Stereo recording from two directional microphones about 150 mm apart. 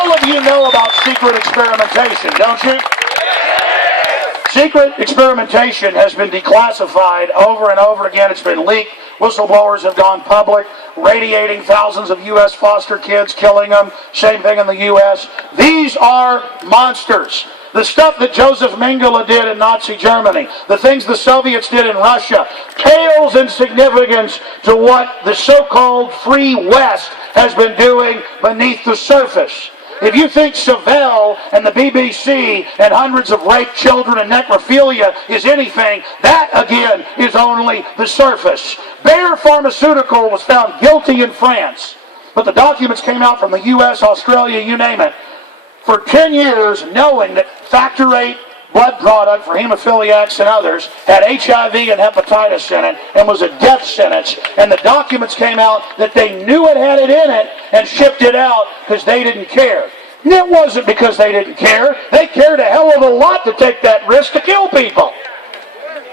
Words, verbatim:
All of you know about secret experimentation, don't you? Secret experimentation has been declassified over and over again. It's been leaked. Whistleblowers have gone public, radiating thousands of U S foster kids, killing them. Same thing in the U S These are monsters. The stuff that Joseph Mengele did in Nazi Germany, the things the Soviets did in Russia, pales in significance to what the so-called Free West has been doing beneath the surface. If you think Savelle and the B B C and hundreds of raped children and necrophilia is anything, that again is only the surface. Bayer Pharmaceutical was found guilty in France, but the documents came out from the U S, Australia, you name it, for ten years knowing that Factor eight blood product for hemophiliacs and others had H I V and hepatitis in it and was a death sentence. And the documents came out that they knew it had it in it and shipped it out because they didn't care. And it wasn't because they didn't care. They cared a hell of a lot to take that risk to kill people.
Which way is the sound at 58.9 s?
40° right (ahead or behind).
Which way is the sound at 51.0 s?
40° right (ahead or behind).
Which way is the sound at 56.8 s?
50° right (ahead or behind).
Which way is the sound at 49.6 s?
40° right (ahead or behind).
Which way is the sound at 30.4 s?
40° right (ahead or behind).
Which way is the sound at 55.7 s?
25° right (ahead or behind).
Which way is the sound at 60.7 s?
50° right (ahead or behind).